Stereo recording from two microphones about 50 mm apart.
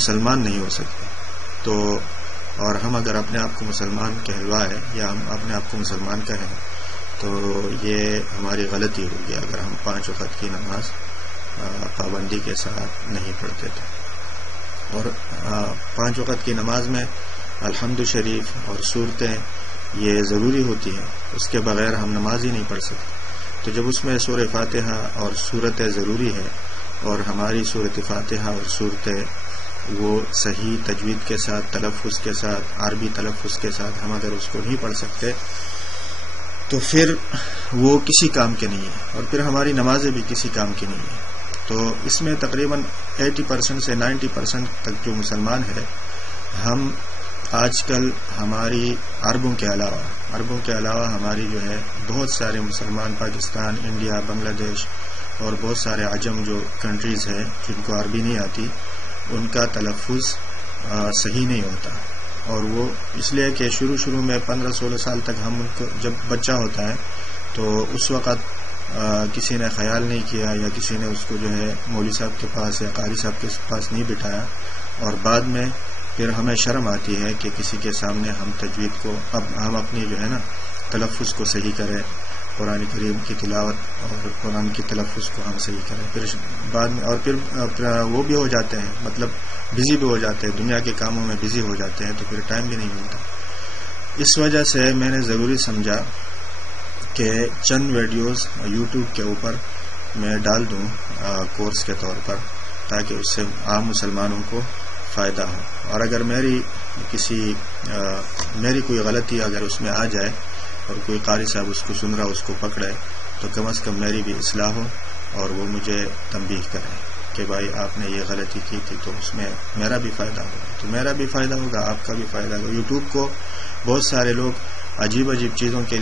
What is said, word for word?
मुसलमान नहीं हो सकते। तो और हम अगर अपने आप को मुसलमान कहलवाए या हम अपने आप को मुसलमान कहें तो ये हमारी गलती होगी अगर हम पांच वक्त की नमाज पाबंदी के साथ नहीं पढ़ते थे। और पांच वक्त की नमाज में अल्हम्दु शरीफ और सूरतें ये ज़रूरी होती हैं, उसके बगैर हम नमाज ही नहीं पढ़ सकते। तो जब उसमें सूरह फातिहा और सूरतें ज़रूरी है और हमारी सूरत फातिहा और सूरतें वो सही तजवीद के साथ, तलफ़ुज़ के साथ, अरबी तलफ़ुज़ के साथ हम अगर उसको नहीं पढ़ सकते तो फिर वो किसी काम के नहीं है और फिर हमारी नमाजें भी किसी काम की नहीं है। तो इसमें तकरीबन अस्सी परसेंट से नब्बे परसेंट तक जो मुसलमान है, हम आजकल हमारी अरबों के अलावा अरबों के अलावा हमारी जो है बहुत सारे मुसलमान पाकिस्तान, इंडिया, बांग्लादेश और बहुत सारे आजम जो कंट्रीज़ हैं जिनको अरबी नहीं आती, उनका तलफ़ुज़ सही नहीं होता। और वो इसलिए कि शुरू शुरू में पंद्रह सोलह साल तक हम उनको, जब बच्चा होता है तो उस वक़्त किसी ने ख्याल नहीं किया या किसी ने उसको जो है मौलवी साहब के पास या कारी साहब के पास नहीं बिठाया और बाद में फिर हमें शर्म आती है कि किसी के सामने हम तजवीद को, अब हम अपनी जो है ना तलफ़ुज़ को सही करें, कुरान करीम की तिलावत और कुरान की तलफ़ुज़ को हम सही करें। फिर बाद में और फिर वो भी हो जाते हैं, मतलब बिज़ी भी हो जाते हैं, दुनिया के कामों में बिज़ी हो जाते हैं, तो फिर टाइम भी नहीं मिलता। इस वजह से मैंने ज़रूरी समझा कि चंद वीडियोस यूट्यूब के ऊपर मैं डाल दूं कोर्स के तौर पर, ताकि उससे आम मुसलमानों को फ़ायदा हो। और अगर मेरी किसी आ, मेरी कोई गलती अगर उसमें आ जाए और कोई कारी साहब उसको सुन रहा उसको पकड़े, तो कम अज़ कम मेरी भी इस्लाह हो और वो मुझे तंबीह करें कि भाई आपने ये गलती की थी, तो उसमें मेरा भी फ़ायदा होगा। तो मेरा भी फ़ायदा होगा, आपका भी फ़ायदा होगा। यूट्यूब को बहुत सारे लोग अजीब अजीब चीज़ों के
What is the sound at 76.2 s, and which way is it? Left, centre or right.
A man's voice, centre.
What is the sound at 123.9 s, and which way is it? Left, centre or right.
A man's voice, centre.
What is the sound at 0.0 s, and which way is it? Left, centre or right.
A man's voice, centre.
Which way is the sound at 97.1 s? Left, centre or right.
Centre.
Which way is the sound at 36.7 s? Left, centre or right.
Centre.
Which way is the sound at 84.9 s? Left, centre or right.
Centre.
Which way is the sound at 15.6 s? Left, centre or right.
Centre.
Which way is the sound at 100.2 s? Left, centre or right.
Centre.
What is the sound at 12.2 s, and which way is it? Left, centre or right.
A man's voice, centre.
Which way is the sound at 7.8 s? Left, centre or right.
Centre.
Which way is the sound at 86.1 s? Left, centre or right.
Centre.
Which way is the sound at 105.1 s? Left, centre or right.
Centre.